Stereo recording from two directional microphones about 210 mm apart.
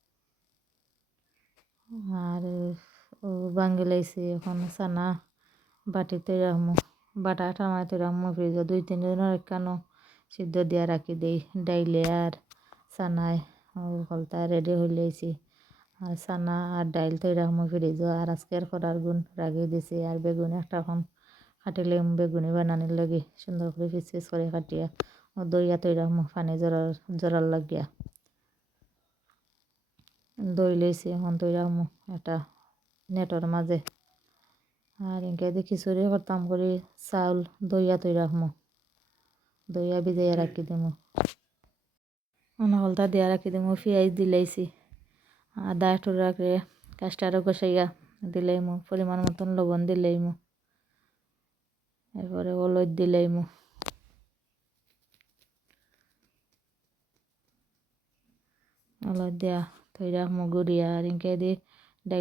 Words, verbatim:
আর ও ভাঙ্গি লাইছি এখন সানা বাটিতে রাখমু বাটা টামাইতে রাখমু ফ্রিজে দুই তিন দিনের কেনো সিদ্ধ দিয়া রাখি দেই ডাইলে আর সানায় ফলতা রেডি হইলেছি আর সানা আর ডাইল তৈ রাখমু ফ্রিজে আর আজকের করার গুণ রাগিয়ে দিছি আর বেগুন একটা এখন কাটিলে বেগুনি বানানির লাগি সুন্দর করে পিস পিস করে কাটিয়া ও দইয়া তৈ রাখমু পানি জড়ার জড়ার লাগিয়া দই লইছি এখন তৈ রাখমু একটা নেটর মাঝে আর ইনকে দিয়ে খিচুড়ি করতাম করি চাউল দইয়া তৈ রাখমু দইয়া ভিজাইয়া রাখি দিমু অনহলতা দিয়া রাখি দিমু পেঁয়াজ দিলাইছি আদা একটু রাখলে কাষ্টারও কষাইয়া দিলাইমু পরিমাণ মতন লবণ দিলাইমু এরপরে হলুদ দিলাইমু হলুদ দিয়া তৈ রাখমু গুড়িয়া আর ইনকে দিয়ে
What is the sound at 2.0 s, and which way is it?
Speech, 15° right (ahead or behind).